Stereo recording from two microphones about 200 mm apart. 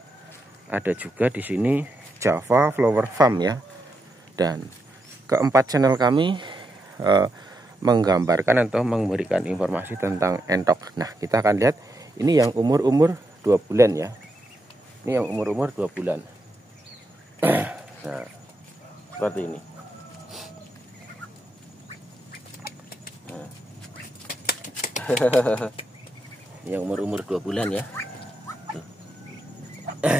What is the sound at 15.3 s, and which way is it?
Speech, centre (ahead or behind).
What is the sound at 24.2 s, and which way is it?
Typewriter, 45° left (ahead or behind).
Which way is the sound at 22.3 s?
50° left (ahead or behind).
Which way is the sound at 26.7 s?
10° right (ahead or behind).